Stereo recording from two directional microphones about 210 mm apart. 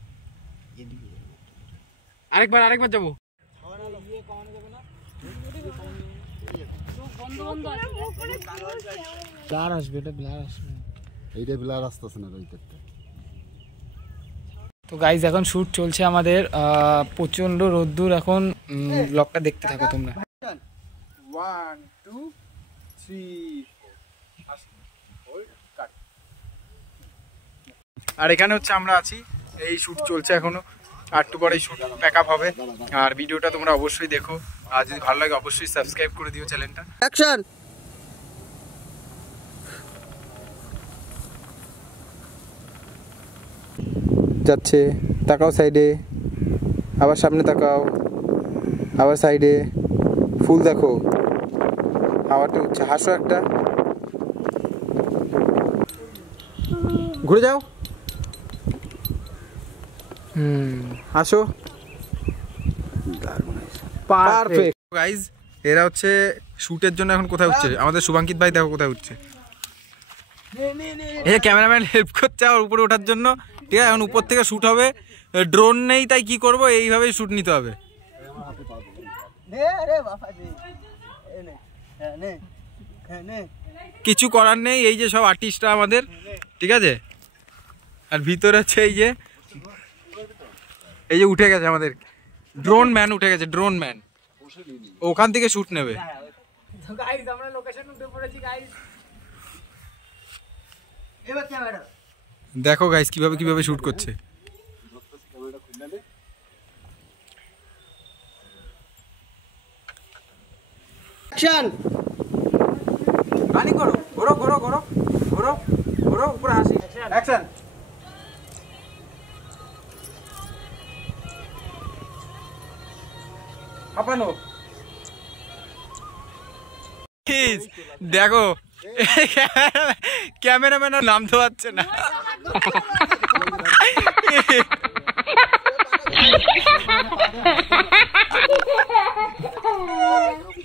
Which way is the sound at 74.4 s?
25° right (ahead or behind).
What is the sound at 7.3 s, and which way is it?
Speech, 10° left (ahead or behind).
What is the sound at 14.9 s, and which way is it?
Speech, centre (ahead or behind).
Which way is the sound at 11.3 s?
20° right (ahead or behind).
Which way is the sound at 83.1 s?
30° left (ahead or behind).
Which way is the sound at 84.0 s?
25° right (ahead or behind).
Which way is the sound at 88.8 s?
30° right (ahead or behind).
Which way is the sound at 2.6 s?
65° left (ahead or behind).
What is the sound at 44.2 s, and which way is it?
Speech, 20° right (ahead or behind).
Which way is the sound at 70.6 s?
20° left (ahead or behind).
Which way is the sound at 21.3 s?
20° left (ahead or behind).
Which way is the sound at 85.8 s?
10° left (ahead or behind).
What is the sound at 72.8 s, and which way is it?
Speech, 10° right (ahead or behind).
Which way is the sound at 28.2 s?
10° left (ahead or behind).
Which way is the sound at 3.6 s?
35° right (ahead or behind).